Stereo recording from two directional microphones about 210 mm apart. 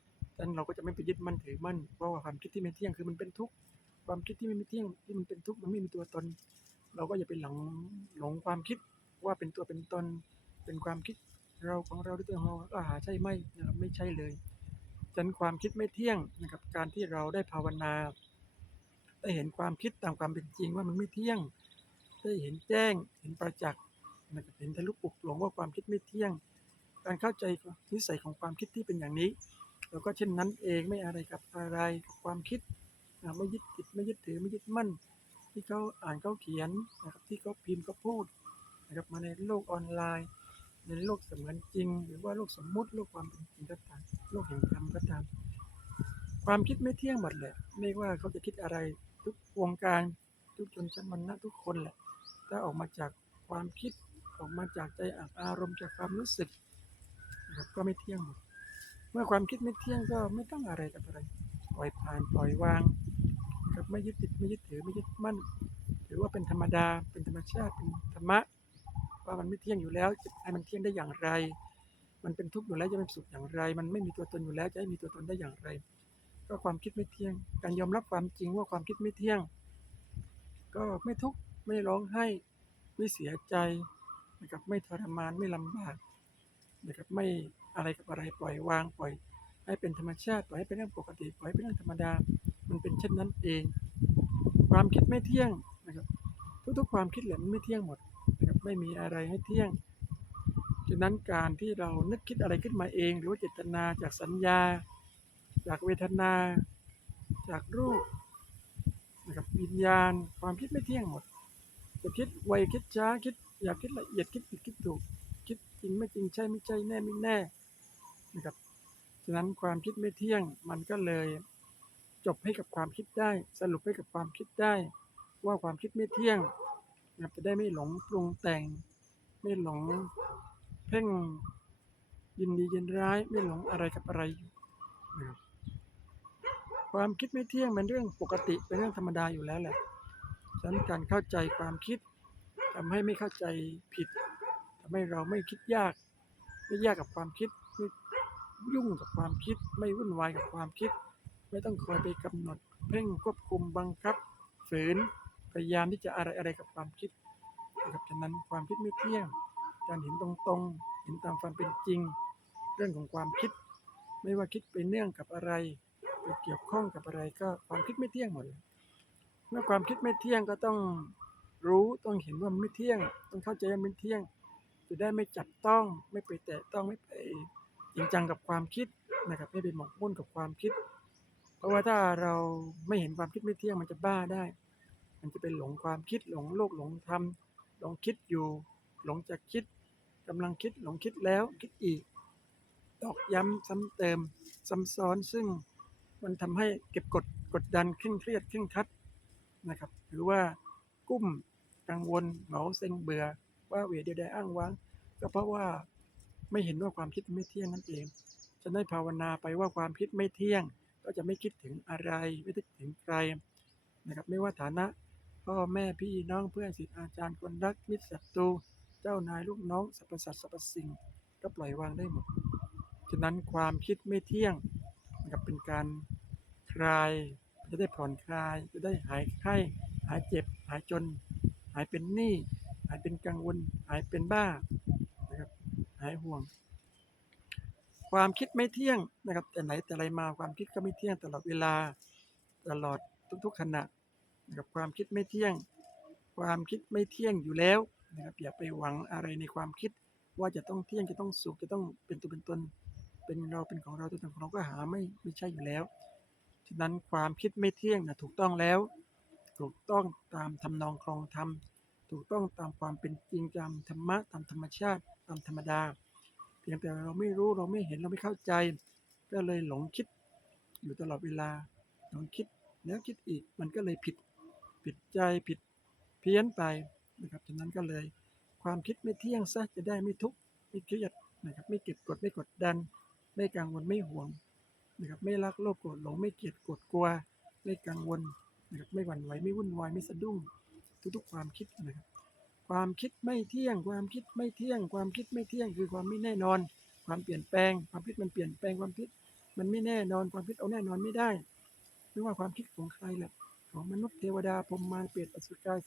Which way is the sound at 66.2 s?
5° left (ahead or behind).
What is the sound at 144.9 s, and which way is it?
Speech, 5° left (ahead or behind).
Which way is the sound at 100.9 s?
5° left (ahead or behind).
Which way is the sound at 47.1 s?
5° left (ahead or behind).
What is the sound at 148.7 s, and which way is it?
Speech, 5° left (ahead or behind).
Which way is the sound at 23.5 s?
5° left (ahead or behind).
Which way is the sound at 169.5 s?
5° left (ahead or behind).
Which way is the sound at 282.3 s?
5° left (ahead or behind).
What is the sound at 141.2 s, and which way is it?
Speech, 5° left (ahead or behind).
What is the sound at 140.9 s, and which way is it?
Speech, 5° left (ahead or behind).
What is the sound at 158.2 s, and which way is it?
Speech, 5° left (ahead or behind).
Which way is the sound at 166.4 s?
5° left (ahead or behind).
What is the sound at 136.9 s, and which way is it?
Speech, 10° left (ahead or behind).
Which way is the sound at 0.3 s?
5° left (ahead or behind).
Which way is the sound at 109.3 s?
5° left (ahead or behind).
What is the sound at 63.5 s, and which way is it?
Fowl, 5° left (ahead or behind).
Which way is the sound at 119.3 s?
5° left (ahead or behind).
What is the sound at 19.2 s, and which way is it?
Speech, 5° left (ahead or behind).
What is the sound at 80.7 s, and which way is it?
Speech, 5° left (ahead or behind).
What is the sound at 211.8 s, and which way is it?
Speech, 5° left (ahead or behind).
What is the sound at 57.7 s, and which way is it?
Speech, 5° left (ahead or behind).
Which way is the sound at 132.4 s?
Centre (ahead or behind).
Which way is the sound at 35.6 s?
5° left (ahead or behind).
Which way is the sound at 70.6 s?
5° left (ahead or behind).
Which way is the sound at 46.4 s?
5° left (ahead or behind).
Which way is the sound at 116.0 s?
5° left (ahead or behind).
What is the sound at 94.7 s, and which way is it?
Speech, 5° left (ahead or behind).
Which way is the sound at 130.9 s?
Centre (ahead or behind).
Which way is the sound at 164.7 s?
5° left (ahead or behind).